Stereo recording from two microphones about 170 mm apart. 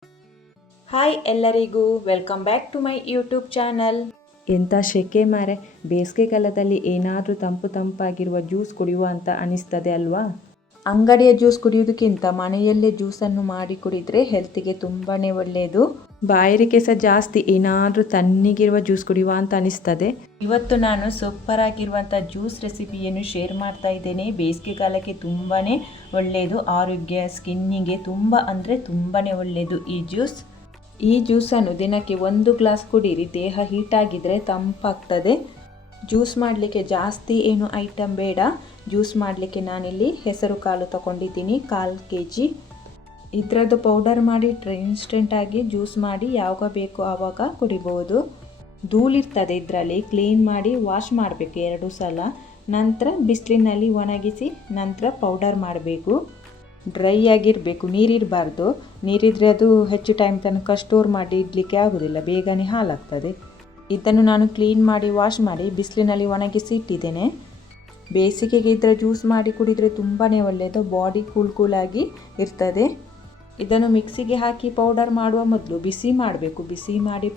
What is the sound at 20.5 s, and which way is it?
A woman's voice, 35° left (ahead or behind).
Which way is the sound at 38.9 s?
25° left (ahead or behind).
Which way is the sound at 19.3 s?
50° left (ahead or behind).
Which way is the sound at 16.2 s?
55° left (ahead or behind).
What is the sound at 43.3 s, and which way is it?
A woman's voice, 35° left (ahead or behind).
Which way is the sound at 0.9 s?
35° left (ahead or behind).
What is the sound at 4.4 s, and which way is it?
A woman's voice, 55° left (ahead or behind).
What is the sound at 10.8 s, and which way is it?
A woman's voice, 25° left (ahead or behind).